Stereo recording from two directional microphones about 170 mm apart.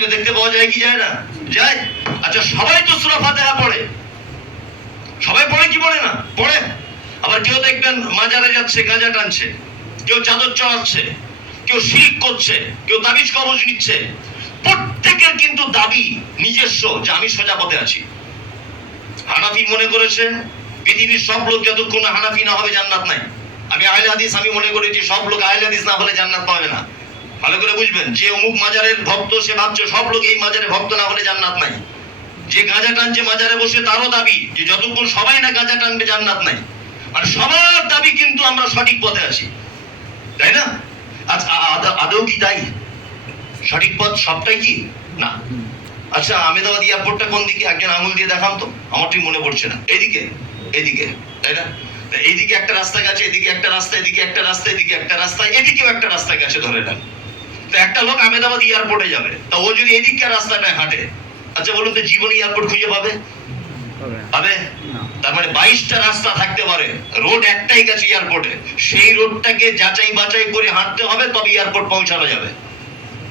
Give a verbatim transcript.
দেখতে পাওয়া যায় কি যায় না যায়? আচ্ছা, সবাই তো সূরা ফাতিহা পড়ে, সবাই পড়ে কি পড়ে না? পড়ে। আবার কেউ দেখবেন মাজারে যাচ্ছে, গাঁজা টানছে, কেউ চাদর চড়াচ্ছে, কেউ শিরক করছে, কেউ তাবিজ কবজ নিচ্ছে। প্রত্যেকের কিন্তু দাবি নিজস্ব যে আমি সোজা পথে আছি। হানাফি মনে করেছে পৃথিবীর সব লোক যতক্ষণ হানাফি না হবে জান্নাত নাই। আমি আহলে হাদিস, আমি মনে করেছি সব লোক আহলে হাদিস না হলে জান্নাত পাবে না। ভালো করে বুঝবেন, যে অমুক মাজারের ভক্ত সে ভাবছে সব লোক এই মাজারের ভক্ত না হলে জান্নাত নাই। যে গাঁজা টানছে মাজারে বসে তারও দাবি যে যতক্ষণ সবাই না গাঁজা টানবে জান্নাত নাই। মানে সবার দাবি কিন্তু আমরা সঠিক পথে আছি, তাই না? আচ্ছা, আদৌ কি তাই? সঠিক পথ সবটাই কি না? আচ্ছা, আহমেদাবাদ এয়ারপোর্টটা কোন দিকে? একজন আঙুল দিয়ে দেখান তো, আমার ঠিক মনে পড়ছে না। এইদিকে, এইদিকে, তাই না? এইদিকে একটা রাস্তা গেছে, এদিকে একটা রাস্তা, এদিকে একটা রাস্তা, এদিকে একটা রাস্তা, এদিকেও একটা রাস্তা গেছে ধরে নেন। তো একটা লোক আহমেদাবাদ এয়ারপোর্টে যাবে, তা ও যদি এদিকে রাস্তাটায় হাঁটে, আচ্ছা বলুন তো জীবনে এয়ারপোর্ট খুঁজে পাবে? পাবে? তার মানে বাইশটা রাস্তা থাকতে পারে, রোড একটাই গেছে এয়ারপোর্টে, সেই রোডটাকে যাচাই বাছাই করে হাঁটতে হবে, তবে এয়ারপোর্ট পৌঁছানো যাবে।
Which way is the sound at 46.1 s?
60° left (ahead or behind).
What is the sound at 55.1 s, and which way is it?
Speech, 60° left (ahead or behind).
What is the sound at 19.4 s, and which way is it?
A man's voice, 60° left (ahead or behind).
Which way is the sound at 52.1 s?
60° left (ahead or behind).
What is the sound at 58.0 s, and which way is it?
Speech, 60° left (ahead or behind).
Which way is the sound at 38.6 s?
60° left (ahead or behind).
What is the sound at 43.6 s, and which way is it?
A man's voice, 60° left (ahead or behind).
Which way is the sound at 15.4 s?
60° left (ahead or behind).